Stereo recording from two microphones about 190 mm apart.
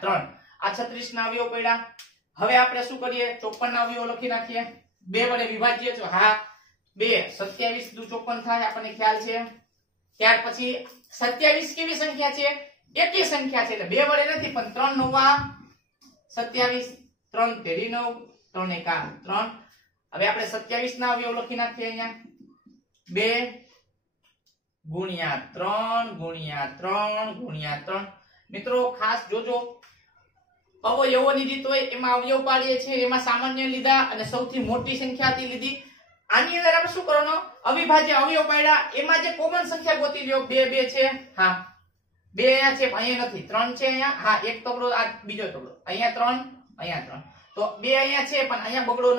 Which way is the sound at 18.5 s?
20° left (ahead or behind).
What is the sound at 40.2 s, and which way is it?
Speech, 10° left (ahead or behind).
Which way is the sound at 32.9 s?
25° left (ahead or behind).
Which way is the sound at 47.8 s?
10° left (ahead or behind).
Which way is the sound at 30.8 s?
25° left (ahead or behind).